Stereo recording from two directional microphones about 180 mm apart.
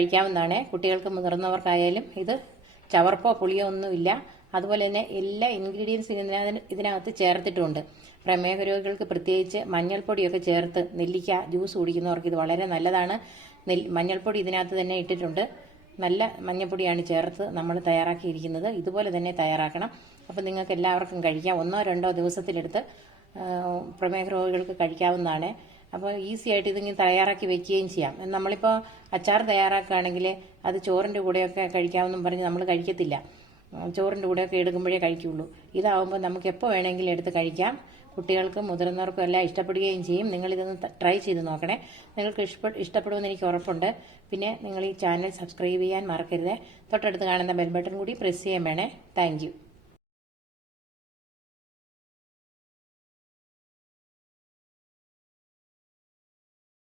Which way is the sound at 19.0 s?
30° right (ahead or behind).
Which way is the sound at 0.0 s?
30° right (ahead or behind).